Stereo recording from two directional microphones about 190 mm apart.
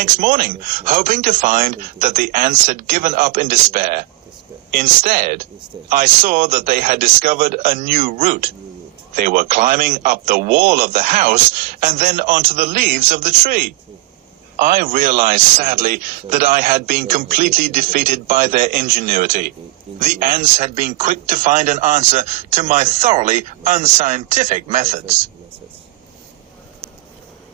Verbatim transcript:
next morning, hoping to find that the ants had given up in despair. Instead, I saw that they had discovered a new route. They were climbing up the wall of the house and then onto the leaves of the tree. I realized sadly that I had been completely defeated by their ingenuity. The ants had been quick to find an answer to my thoroughly unscientific methods.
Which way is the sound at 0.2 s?
45° right (ahead or behind).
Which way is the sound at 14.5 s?
40° right (ahead or behind).